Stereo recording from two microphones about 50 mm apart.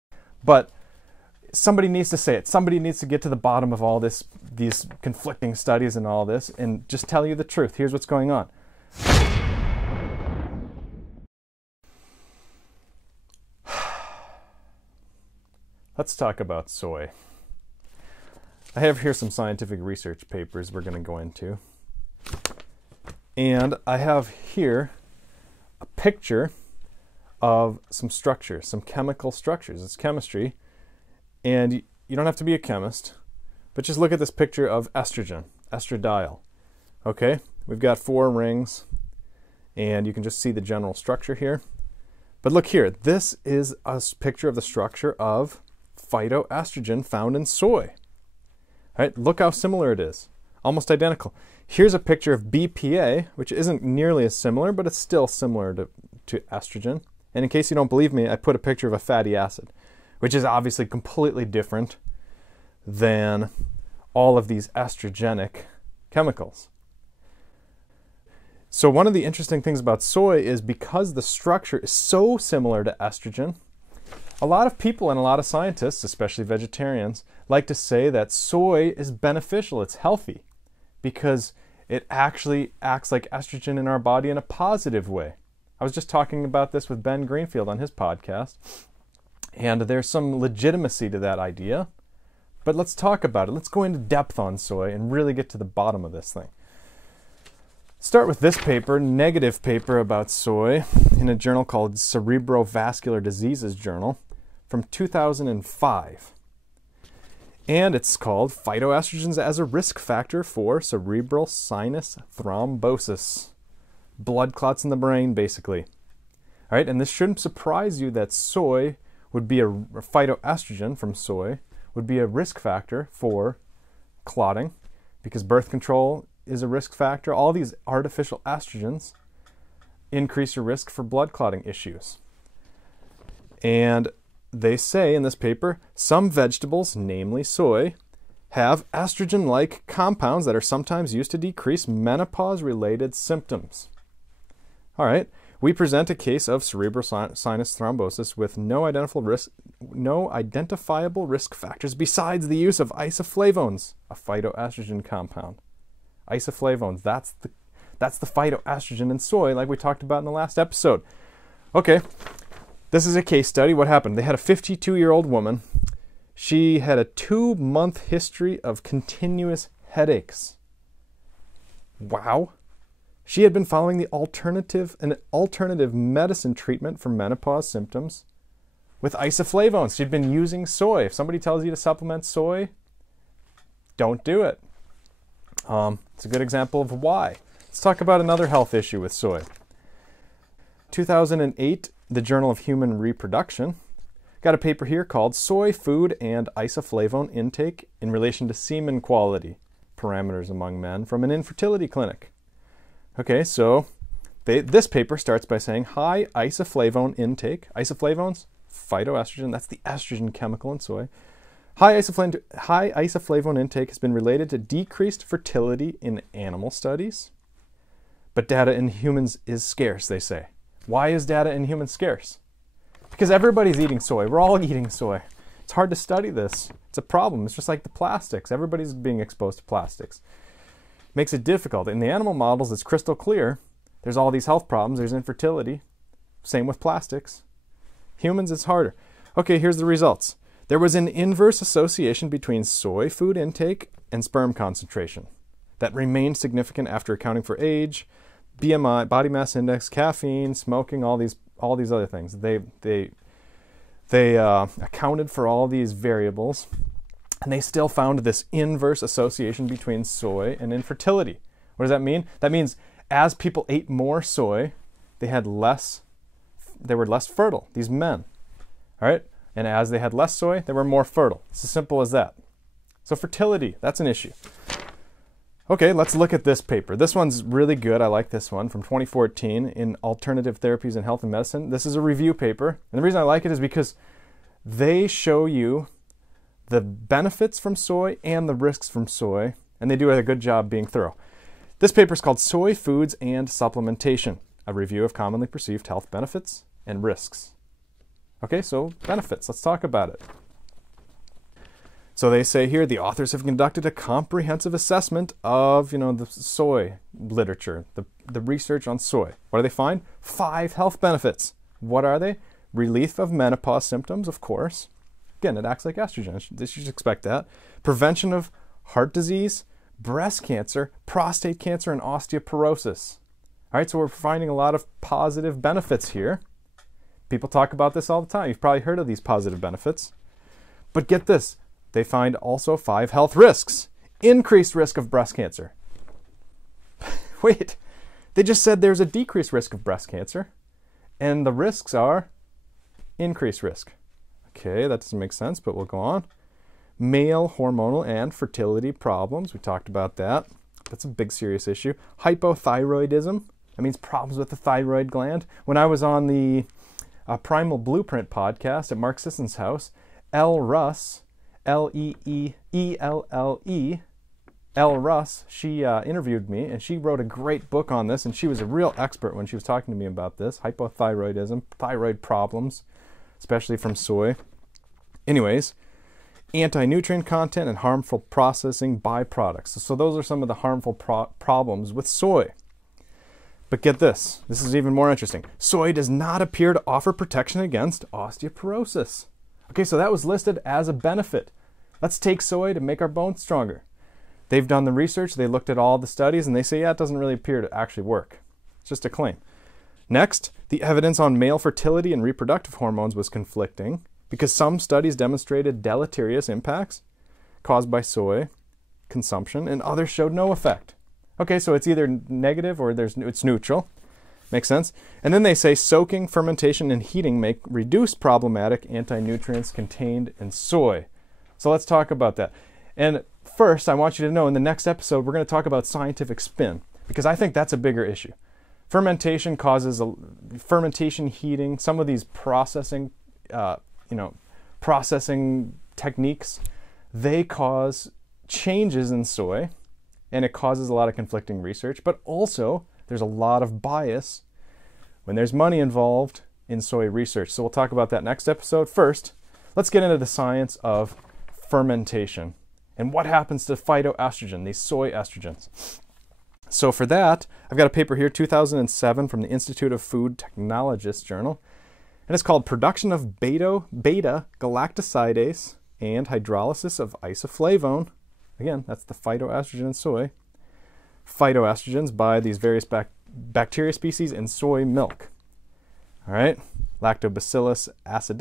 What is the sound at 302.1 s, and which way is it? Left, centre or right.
Speech, right.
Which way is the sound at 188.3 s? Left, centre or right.
Centre.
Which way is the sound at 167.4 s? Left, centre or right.
Right.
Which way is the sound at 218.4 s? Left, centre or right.
Right.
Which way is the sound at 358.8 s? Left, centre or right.
Right.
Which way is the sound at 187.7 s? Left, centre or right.
Right.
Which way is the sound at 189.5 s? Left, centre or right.
Right.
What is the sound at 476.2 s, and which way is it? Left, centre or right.
Speech, right.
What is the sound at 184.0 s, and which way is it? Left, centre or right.
Speech, right.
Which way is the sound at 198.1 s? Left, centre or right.
Right.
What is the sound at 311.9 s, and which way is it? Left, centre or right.
Speech, right.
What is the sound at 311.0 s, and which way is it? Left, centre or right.
Speech, right.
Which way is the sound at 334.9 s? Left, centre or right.
Right.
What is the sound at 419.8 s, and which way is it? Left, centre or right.
Speech, right.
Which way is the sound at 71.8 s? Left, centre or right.
Right.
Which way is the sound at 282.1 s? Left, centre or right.
Right.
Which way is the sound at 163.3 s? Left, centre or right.
Right.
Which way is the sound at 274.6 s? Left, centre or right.
Centre.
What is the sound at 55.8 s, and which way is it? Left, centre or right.
Speech, right.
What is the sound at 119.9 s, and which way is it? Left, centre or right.
Speech, right.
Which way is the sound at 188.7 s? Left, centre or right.
Right.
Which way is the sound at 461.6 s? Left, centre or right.
Right.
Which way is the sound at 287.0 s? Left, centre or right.
Right.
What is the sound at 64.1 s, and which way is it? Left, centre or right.
Speech, right.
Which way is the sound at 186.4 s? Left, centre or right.
Right.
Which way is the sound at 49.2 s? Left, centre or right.
Right.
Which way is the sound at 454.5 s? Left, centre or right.
Right.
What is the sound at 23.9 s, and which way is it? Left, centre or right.
Speech, right.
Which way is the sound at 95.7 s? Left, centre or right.
Right.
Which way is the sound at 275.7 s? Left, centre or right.
Right.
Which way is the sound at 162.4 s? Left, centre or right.
Right.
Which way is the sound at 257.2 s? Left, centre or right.
Right.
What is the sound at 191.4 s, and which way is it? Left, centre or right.
Speech, right.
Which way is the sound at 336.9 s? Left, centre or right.
Right.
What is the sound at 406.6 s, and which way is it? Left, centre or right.
Speech, right.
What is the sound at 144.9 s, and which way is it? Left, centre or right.
Speech, right.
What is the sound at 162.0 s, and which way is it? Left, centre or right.
Speech, centre.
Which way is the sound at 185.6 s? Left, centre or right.
Right.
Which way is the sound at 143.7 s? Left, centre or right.
Right.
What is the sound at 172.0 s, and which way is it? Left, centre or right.
Speech, right.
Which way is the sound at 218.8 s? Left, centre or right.
Right.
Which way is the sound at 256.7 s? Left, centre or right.
Centre.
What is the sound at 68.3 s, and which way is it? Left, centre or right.
Speech, right.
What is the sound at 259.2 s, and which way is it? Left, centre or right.
Speech, right.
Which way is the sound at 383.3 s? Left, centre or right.
Right.